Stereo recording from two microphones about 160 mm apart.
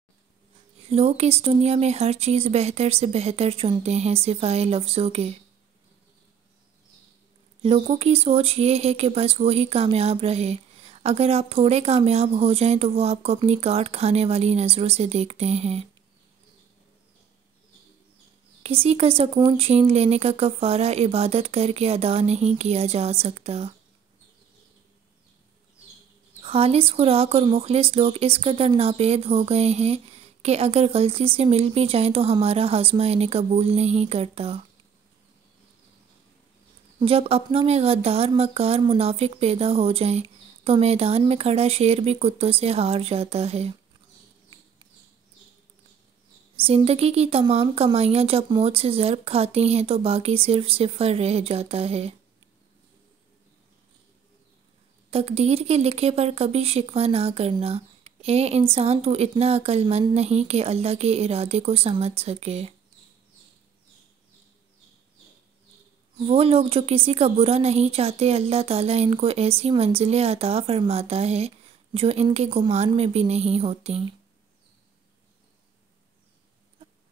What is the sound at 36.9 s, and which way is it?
Speech, 35° right (ahead or behind).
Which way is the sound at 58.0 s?
40° right (ahead or behind).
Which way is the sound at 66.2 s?
35° right (ahead or behind).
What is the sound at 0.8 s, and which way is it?
Speech, 40° right (ahead or behind).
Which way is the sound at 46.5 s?
35° right (ahead or behind).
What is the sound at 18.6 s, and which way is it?
Speech, 35° right (ahead or behind).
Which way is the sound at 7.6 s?
35° right (ahead or behind).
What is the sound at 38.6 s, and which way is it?
Speech, 40° right (ahead or behind).